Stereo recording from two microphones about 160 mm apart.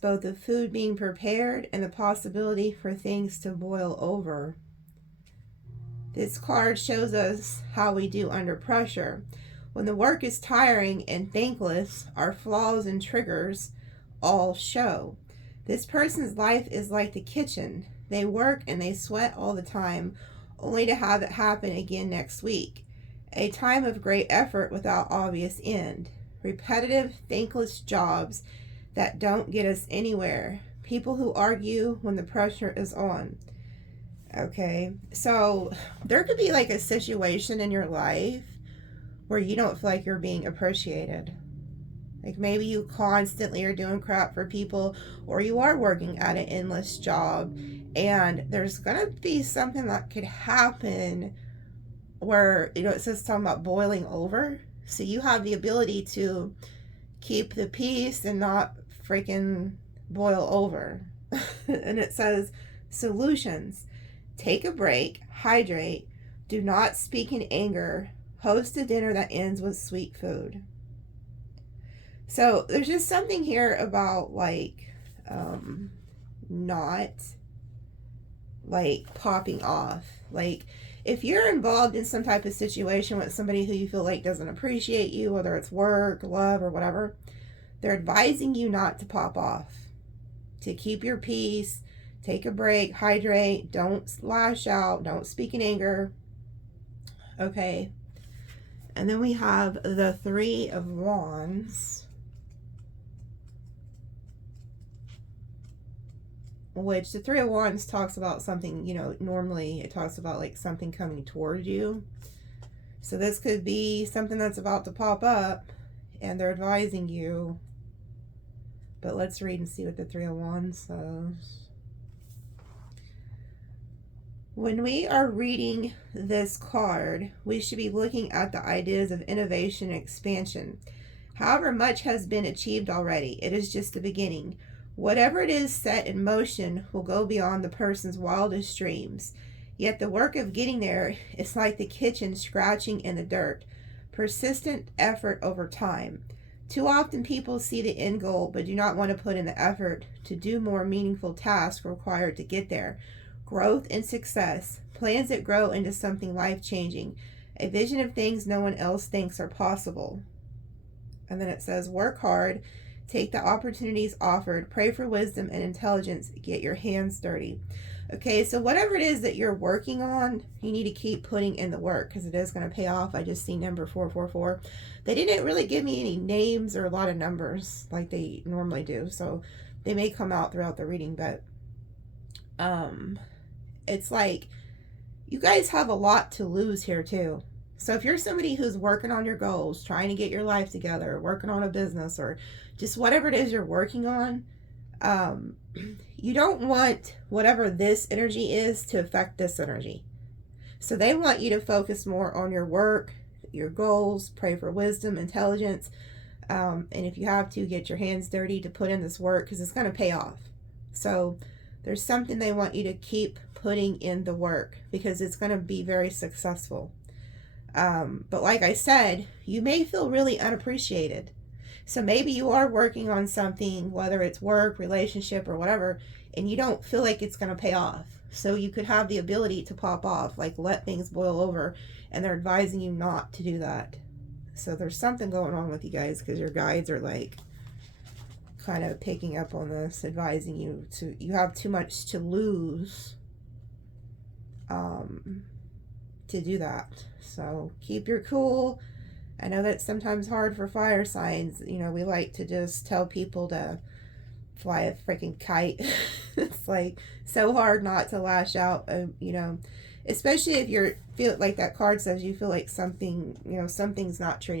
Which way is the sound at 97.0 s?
40° right (ahead or behind).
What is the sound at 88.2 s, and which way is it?
Speech, 40° right (ahead or behind).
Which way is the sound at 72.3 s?
40° right (ahead or behind).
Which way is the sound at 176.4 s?
40° right (ahead or behind).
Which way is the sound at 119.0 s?
40° right (ahead or behind).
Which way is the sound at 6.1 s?
40° right (ahead or behind).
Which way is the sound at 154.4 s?
40° right (ahead or behind).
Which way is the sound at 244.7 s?
35° right (ahead or behind).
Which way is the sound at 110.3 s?
40° right (ahead or behind).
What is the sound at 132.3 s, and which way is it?
Speech, 40° right (ahead or behind).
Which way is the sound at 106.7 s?
40° right (ahead or behind).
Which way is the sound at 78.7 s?
35° right (ahead or behind).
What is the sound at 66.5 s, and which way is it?
Speech, 40° right (ahead or behind).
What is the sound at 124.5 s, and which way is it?
Speech, 40° right (ahead or behind).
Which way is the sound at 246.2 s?
35° right (ahead or behind).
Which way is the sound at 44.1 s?
35° right (ahead or behind).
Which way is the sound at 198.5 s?
40° right (ahead or behind).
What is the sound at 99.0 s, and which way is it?
A woman's voice, 45° right (ahead or behind).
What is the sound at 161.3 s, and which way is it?
Speech, 40° right (ahead or behind).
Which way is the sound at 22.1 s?
40° right (ahead or behind).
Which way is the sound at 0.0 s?
40° right (ahead or behind).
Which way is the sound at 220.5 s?
40° right (ahead or behind).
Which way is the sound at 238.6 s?
35° right (ahead or behind).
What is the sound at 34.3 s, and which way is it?
Speech, 40° right (ahead or behind).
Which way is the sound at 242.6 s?
35° right (ahead or behind).